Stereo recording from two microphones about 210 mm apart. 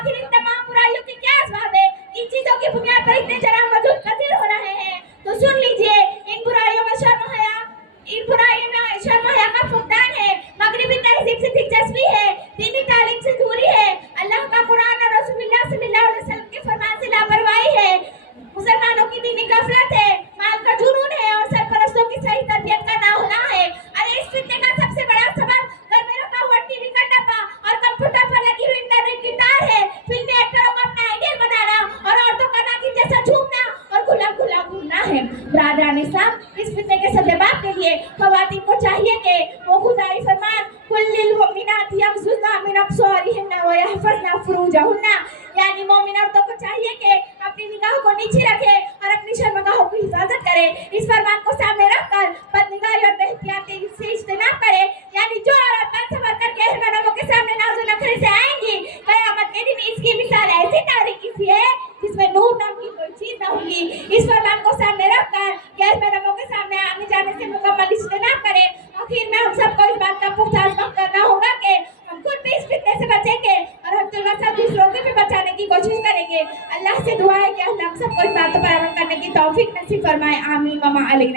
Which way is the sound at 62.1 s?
45° right (ahead or behind).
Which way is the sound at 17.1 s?
50° right (ahead or behind).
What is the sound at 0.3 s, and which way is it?
Child singing, 50° right (ahead or behind).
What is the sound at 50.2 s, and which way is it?
A woman's voice, 45° right (ahead or behind).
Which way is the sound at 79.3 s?
45° right (ahead or behind).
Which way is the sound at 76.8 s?
45° right (ahead or behind).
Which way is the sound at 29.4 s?
50° right (ahead or behind).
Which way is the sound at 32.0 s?
50° right (ahead or behind).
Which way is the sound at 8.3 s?
50° right (ahead or behind).